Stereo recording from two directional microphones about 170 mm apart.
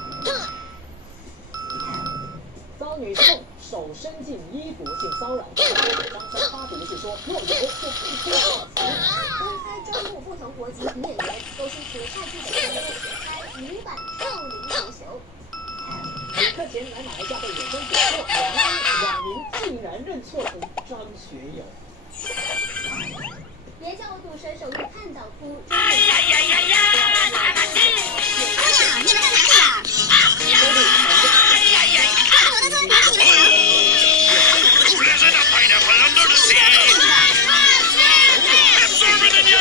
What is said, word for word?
遭女子手伸进衣服性骚扰，张三发毒誓说若有就不出国籍。公开招募不同国籍女演员，都是可帅气的人物，开女版少林足球。李克勤来马来西亚被野生捕获，网民竟然认错成张学友。别叫我赌神手艺看到哭。哎呀呀呀呀！来吧，你们在哪里呀？哎呀呀呀！我的作品你们好。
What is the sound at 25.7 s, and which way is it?
Music, 10° left (ahead or behind).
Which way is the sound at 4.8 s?
20° right (ahead or behind).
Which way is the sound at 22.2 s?
5° left (ahead or behind).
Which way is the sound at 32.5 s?
20° right (ahead or behind).